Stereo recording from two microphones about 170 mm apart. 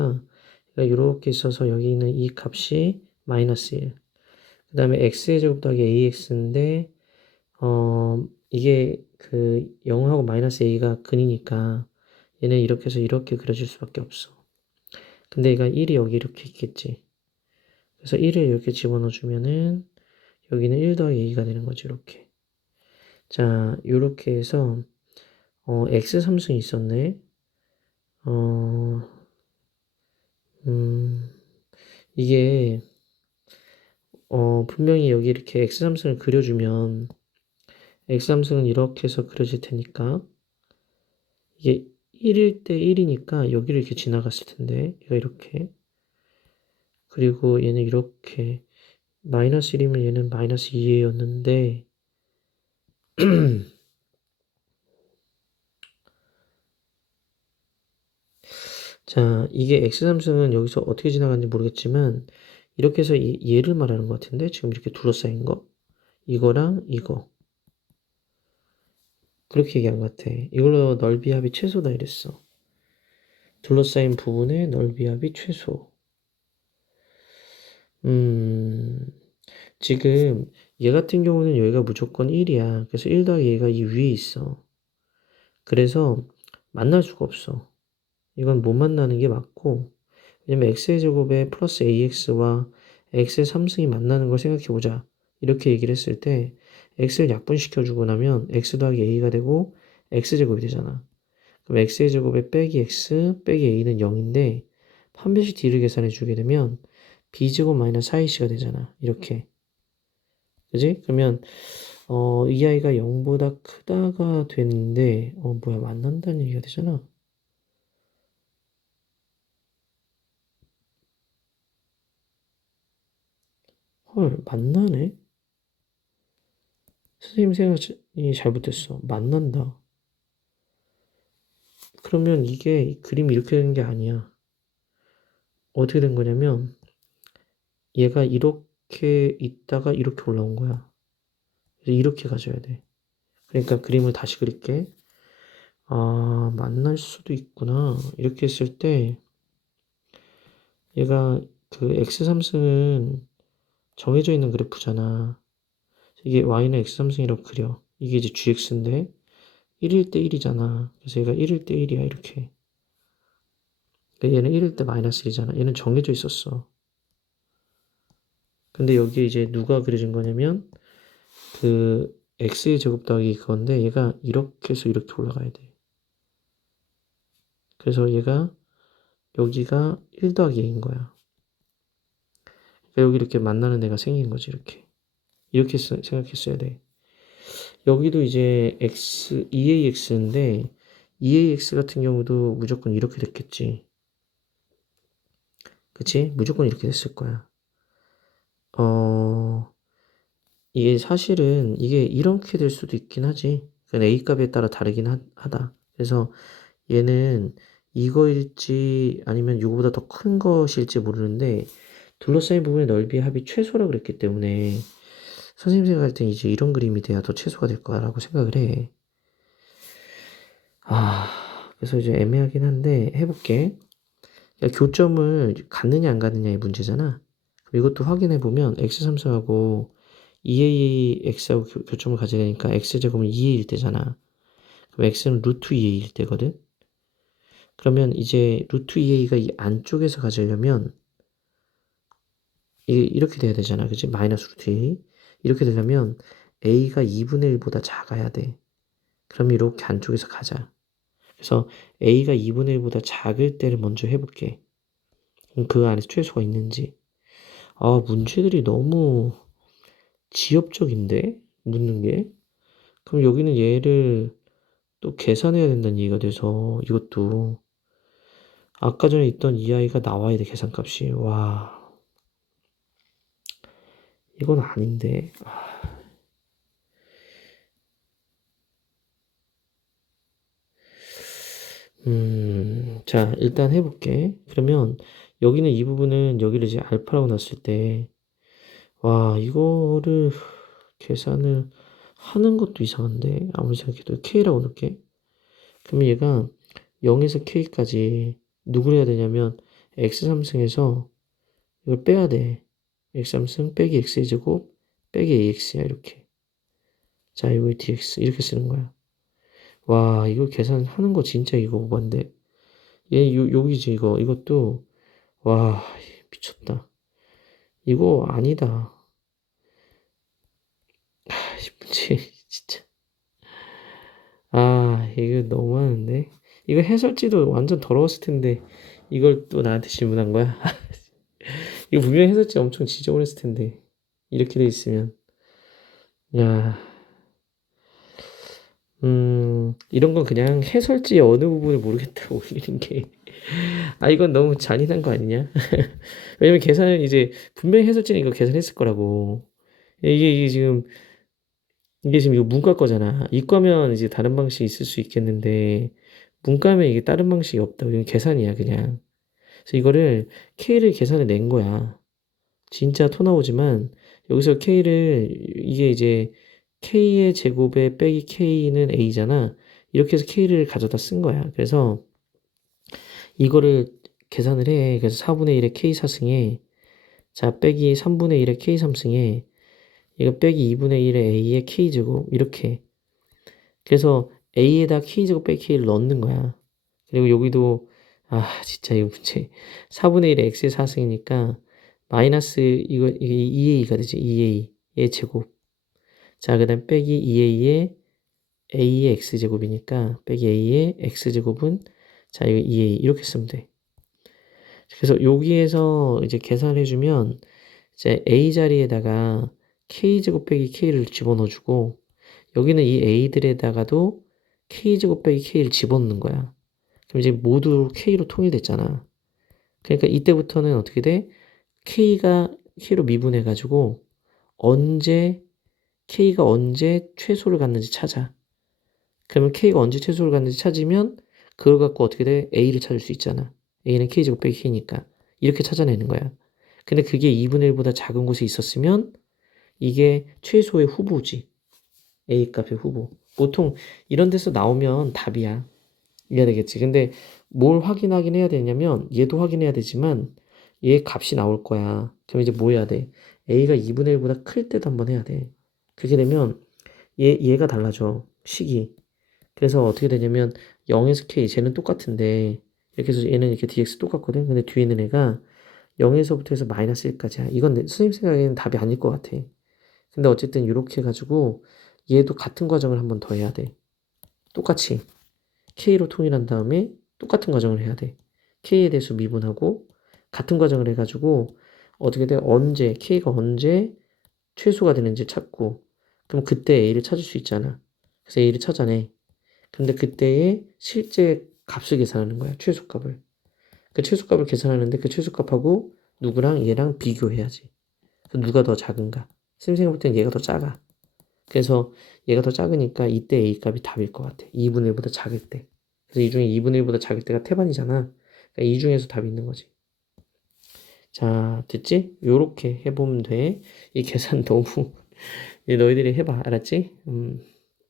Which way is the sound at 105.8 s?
55° left (ahead or behind).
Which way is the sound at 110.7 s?
35° left (ahead or behind).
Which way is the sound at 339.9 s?
35° left (ahead or behind).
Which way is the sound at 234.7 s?
40° left (ahead or behind).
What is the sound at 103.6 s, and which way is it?
Speech, 45° left (ahead or behind).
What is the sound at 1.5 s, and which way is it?
Speech, 40° left (ahead or behind).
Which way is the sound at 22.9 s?
40° left (ahead or behind).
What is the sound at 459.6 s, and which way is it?
Speech, 30° left (ahead or behind).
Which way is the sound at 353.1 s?
35° left (ahead or behind).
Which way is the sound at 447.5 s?
30° left (ahead or behind).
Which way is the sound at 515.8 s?
35° left (ahead or behind).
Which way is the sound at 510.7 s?
35° left (ahead or behind).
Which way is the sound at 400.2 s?
30° left (ahead or behind).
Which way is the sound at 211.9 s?
40° left (ahead or behind).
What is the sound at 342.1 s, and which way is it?
Speech, 65° left (ahead or behind).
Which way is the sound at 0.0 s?
40° left (ahead or behind).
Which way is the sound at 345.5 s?
30° left (ahead or behind).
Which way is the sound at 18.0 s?
40° left (ahead or behind).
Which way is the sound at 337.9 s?
25° left (ahead or behind).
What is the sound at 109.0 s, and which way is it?
Speech, 30° left (ahead or behind).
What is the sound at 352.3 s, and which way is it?
Speech, 30° left (ahead or behind).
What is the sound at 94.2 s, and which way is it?
Speech, 45° left (ahead or behind).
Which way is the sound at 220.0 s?
35° left (ahead or behind).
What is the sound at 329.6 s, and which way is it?
Speech, 35° left (ahead or behind).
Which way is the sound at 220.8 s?
30° left (ahead or behind).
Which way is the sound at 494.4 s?
30° left (ahead or behind).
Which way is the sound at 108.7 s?
50° left (ahead or behind).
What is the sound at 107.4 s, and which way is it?
Speech, 35° left (ahead or behind).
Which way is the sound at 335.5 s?
25° left (ahead or behind).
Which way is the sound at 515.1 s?
50° left (ahead or behind).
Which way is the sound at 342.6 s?
45° left (ahead or behind).